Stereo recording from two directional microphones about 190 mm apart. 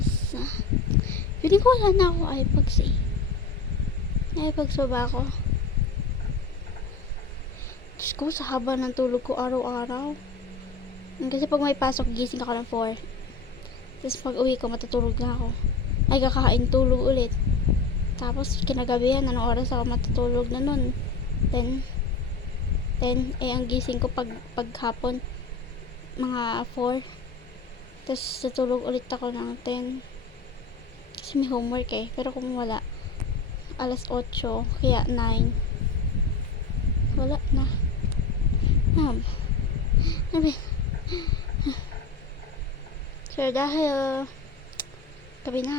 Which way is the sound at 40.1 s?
20° left (ahead or behind).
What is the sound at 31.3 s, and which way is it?
A woman's voice, 25° left (ahead or behind).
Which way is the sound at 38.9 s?
30° left (ahead or behind).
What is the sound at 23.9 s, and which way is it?
A woman's voice, 25° left (ahead or behind).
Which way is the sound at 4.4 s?
20° left (ahead or behind).